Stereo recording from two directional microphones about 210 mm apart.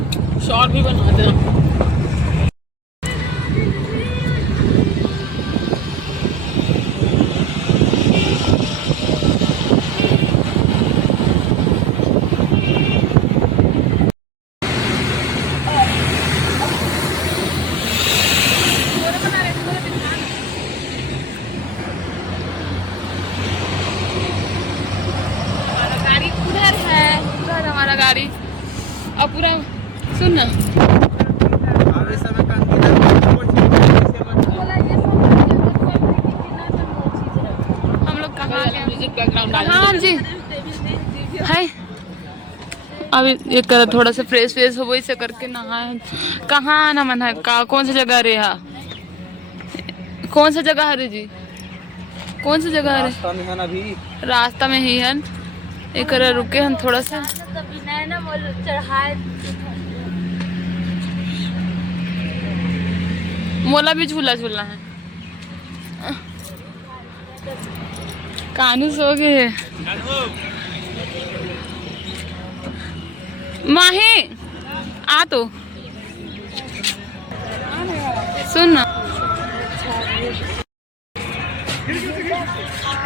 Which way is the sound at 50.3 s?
5° left (ahead or behind).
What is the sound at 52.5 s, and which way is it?
Speech, 5° left (ahead or behind).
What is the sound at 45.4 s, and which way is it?
Speech, 25° right (ahead or behind).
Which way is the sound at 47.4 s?
15° left (ahead or behind).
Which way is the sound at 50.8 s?
20° left (ahead or behind).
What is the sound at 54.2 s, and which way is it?
Speech, centre (ahead or behind).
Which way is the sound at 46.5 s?
15° right (ahead or behind).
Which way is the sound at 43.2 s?
25° right (ahead or behind).